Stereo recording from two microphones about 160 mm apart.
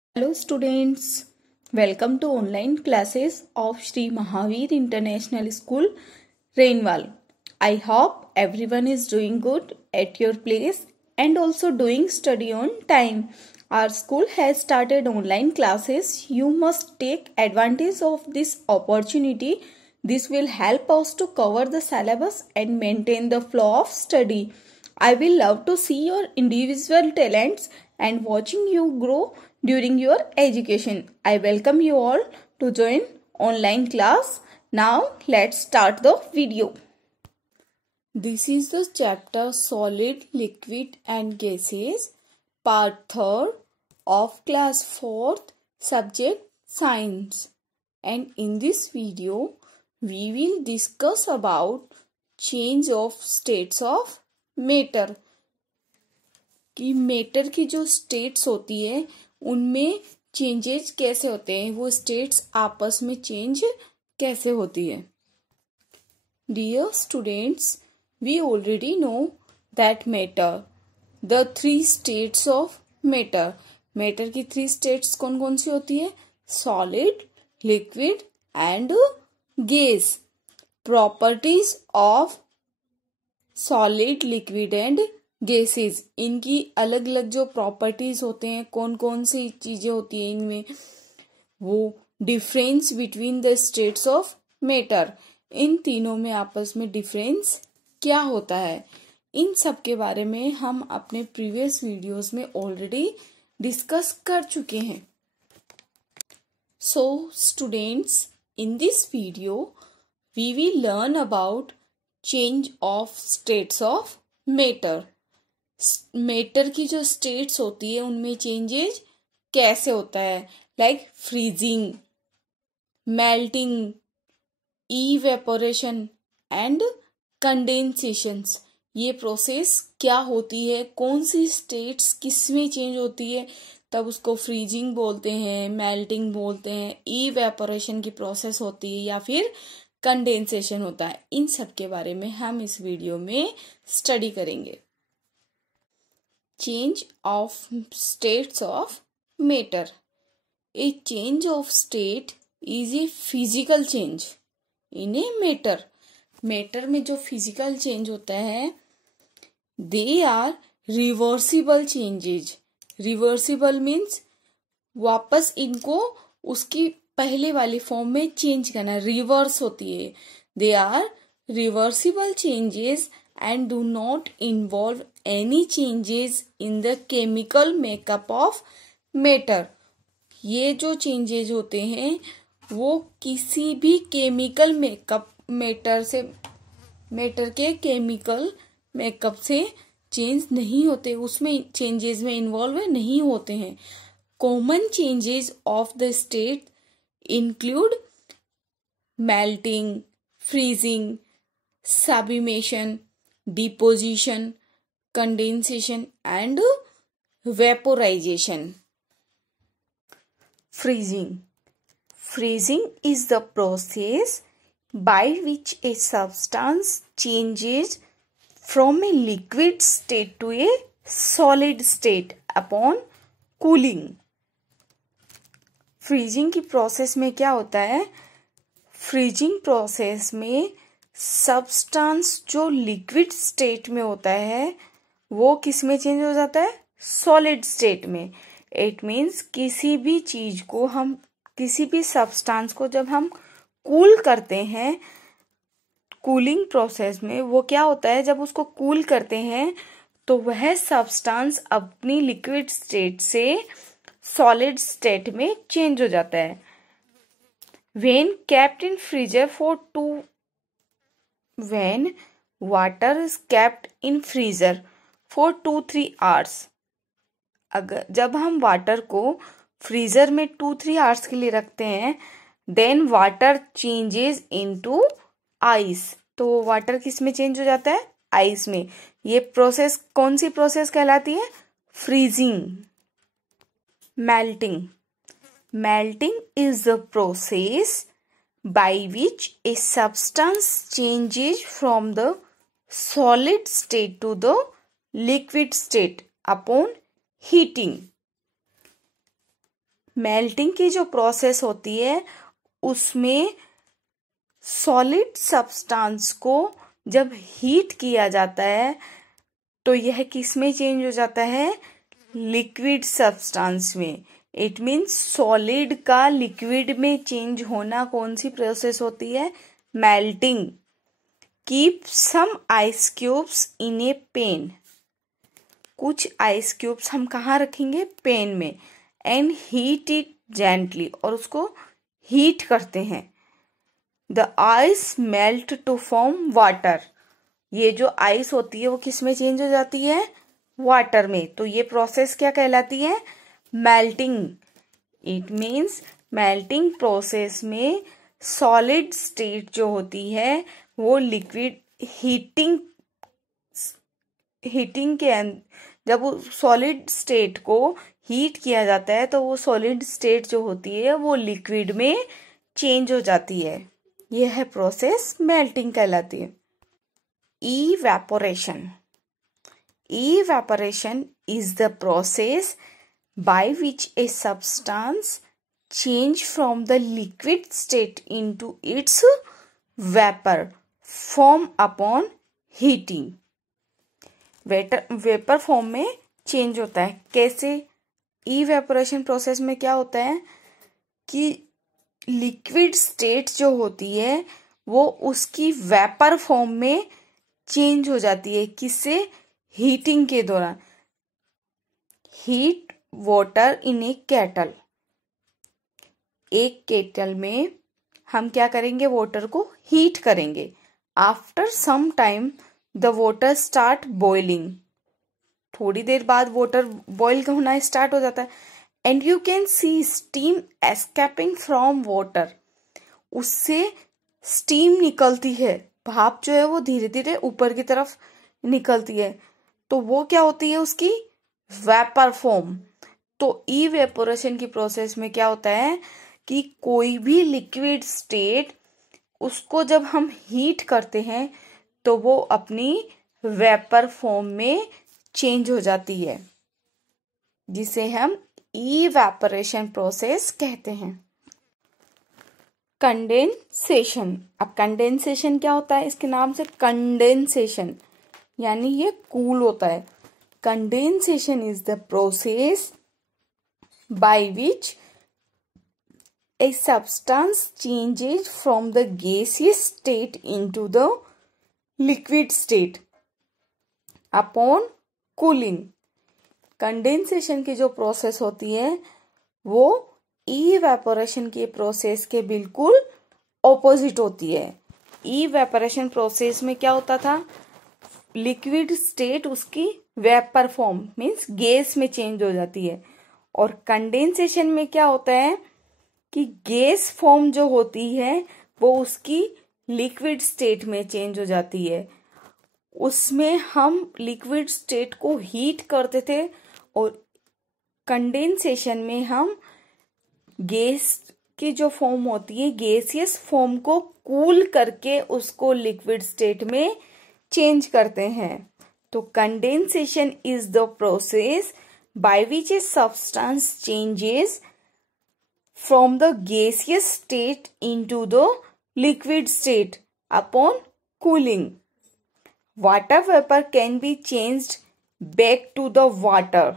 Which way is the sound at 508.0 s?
10° right (ahead or behind).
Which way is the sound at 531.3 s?
15° right (ahead or behind).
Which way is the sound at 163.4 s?
25° right (ahead or behind).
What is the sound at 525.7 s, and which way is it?
Speech, 10° right (ahead or behind).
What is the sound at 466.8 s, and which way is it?
A woman's voice, 25° right (ahead or behind).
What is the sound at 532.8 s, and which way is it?
Speech, 15° right (ahead or behind).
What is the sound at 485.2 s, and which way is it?
A woman's voice, 10° right (ahead or behind).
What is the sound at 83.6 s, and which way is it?
Speech, 25° right (ahead or behind).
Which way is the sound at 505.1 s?
35° right (ahead or behind).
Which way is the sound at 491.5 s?
10° right (ahead or behind).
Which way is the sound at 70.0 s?
30° right (ahead or behind).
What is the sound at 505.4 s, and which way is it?
A woman's voice, 10° right (ahead or behind).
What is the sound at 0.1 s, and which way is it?
Speech, centre (ahead or behind).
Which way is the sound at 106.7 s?
30° right (ahead or behind).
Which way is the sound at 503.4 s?
15° right (ahead or behind).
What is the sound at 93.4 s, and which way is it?
A woman's voice, 25° right (ahead or behind).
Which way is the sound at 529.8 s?
15° right (ahead or behind).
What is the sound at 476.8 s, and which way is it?
Speech, 20° right (ahead or behind).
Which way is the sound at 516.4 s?
50° right (ahead or behind).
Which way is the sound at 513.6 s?
5° right (ahead or behind).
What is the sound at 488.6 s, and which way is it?
A woman's voice, 5° right (ahead or behind).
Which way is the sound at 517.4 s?
15° right (ahead or behind).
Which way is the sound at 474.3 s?
25° right (ahead or behind).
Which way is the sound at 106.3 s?
30° right (ahead or behind).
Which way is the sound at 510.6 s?
10° right (ahead or behind).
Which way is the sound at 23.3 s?
5° right (ahead or behind).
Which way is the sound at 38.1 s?
25° right (ahead or behind).